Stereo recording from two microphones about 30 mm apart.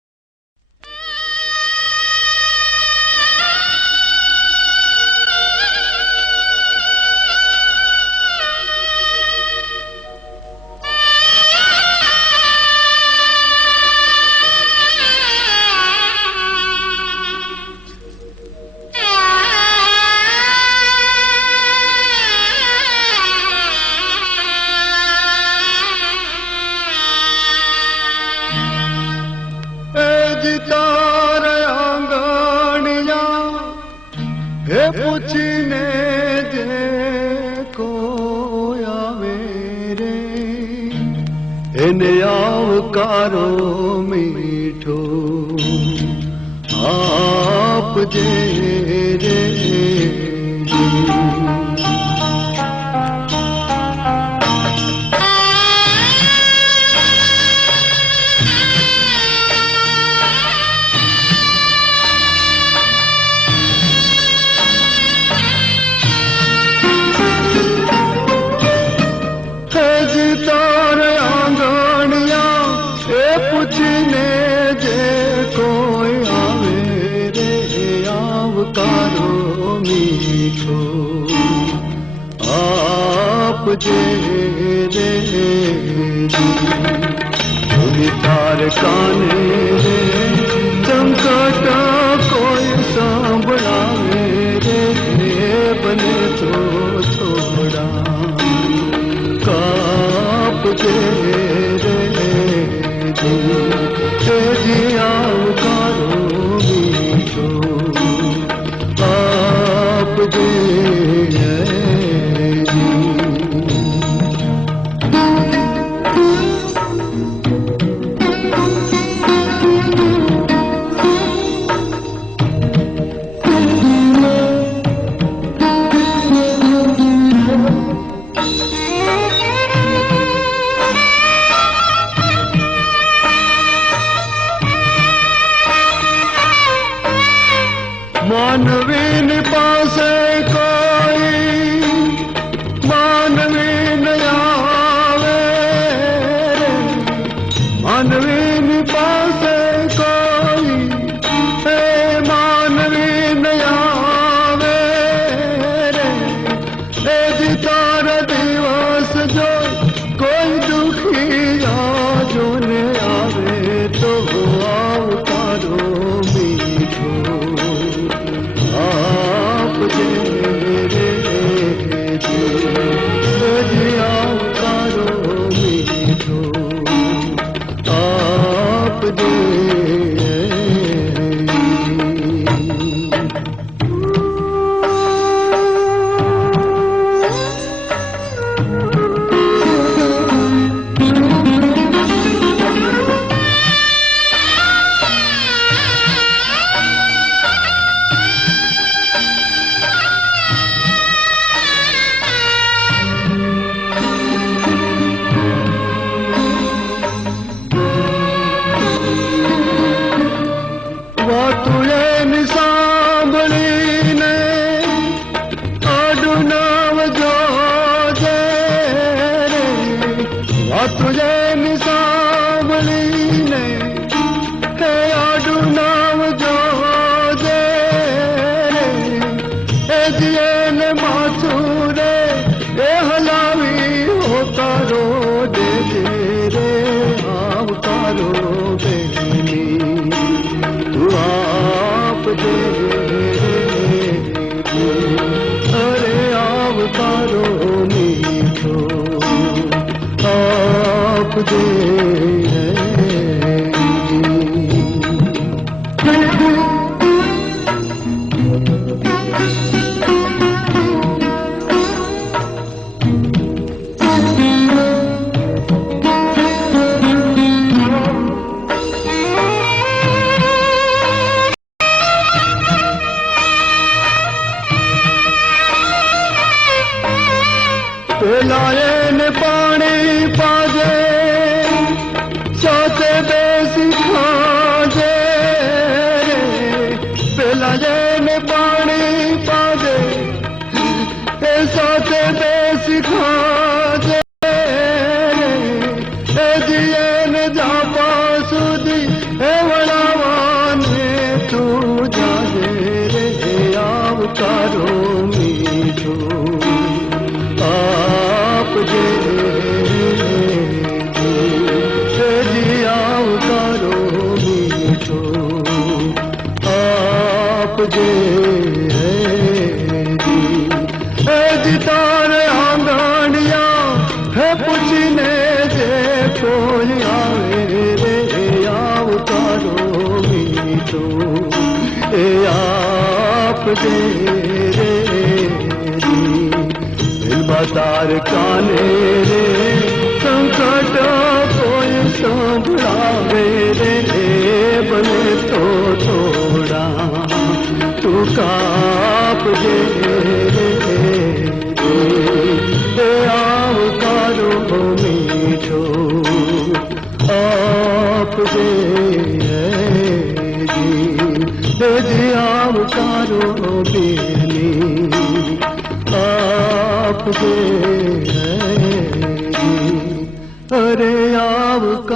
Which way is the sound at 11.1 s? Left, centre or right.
Left.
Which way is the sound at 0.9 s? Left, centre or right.
Left.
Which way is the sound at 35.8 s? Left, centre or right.
Left.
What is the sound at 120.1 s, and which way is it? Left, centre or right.
Sitar, left.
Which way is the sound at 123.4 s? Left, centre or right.
Left.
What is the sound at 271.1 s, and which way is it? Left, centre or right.
Music, left.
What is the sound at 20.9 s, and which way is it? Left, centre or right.
Music, left.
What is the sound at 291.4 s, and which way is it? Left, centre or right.
Music, left.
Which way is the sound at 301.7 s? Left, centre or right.
Left.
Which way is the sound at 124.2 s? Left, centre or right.
Left.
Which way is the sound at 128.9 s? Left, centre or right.
Left.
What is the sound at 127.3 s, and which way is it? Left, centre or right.
Sitar, left.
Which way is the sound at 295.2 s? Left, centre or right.
Left.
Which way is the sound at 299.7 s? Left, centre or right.
Left.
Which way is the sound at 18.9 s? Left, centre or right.
Left.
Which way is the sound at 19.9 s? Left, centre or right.
Left.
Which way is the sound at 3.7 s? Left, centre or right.
Left.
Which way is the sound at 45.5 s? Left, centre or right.
Left.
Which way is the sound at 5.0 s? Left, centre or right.
Left.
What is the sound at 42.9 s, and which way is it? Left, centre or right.
Music, left.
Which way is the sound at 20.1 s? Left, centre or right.
Left.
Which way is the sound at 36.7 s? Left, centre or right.
Left.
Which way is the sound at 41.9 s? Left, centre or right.
Left.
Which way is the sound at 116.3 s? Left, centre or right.
Left.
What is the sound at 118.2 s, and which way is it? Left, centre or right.
Music, left.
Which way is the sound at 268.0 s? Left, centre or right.
Left.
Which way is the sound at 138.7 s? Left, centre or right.
Left.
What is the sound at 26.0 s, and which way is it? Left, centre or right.
Music, left.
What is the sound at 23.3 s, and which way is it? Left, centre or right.
Music, left.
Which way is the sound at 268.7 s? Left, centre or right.
Left.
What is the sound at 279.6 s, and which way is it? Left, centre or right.
Music, left.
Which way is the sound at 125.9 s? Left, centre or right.
Left.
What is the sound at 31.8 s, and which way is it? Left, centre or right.
Music, left.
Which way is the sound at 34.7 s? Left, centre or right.
Left.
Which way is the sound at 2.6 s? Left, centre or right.
Left.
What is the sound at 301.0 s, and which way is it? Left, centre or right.
Music of bollywood, left.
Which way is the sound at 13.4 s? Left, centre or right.
Left.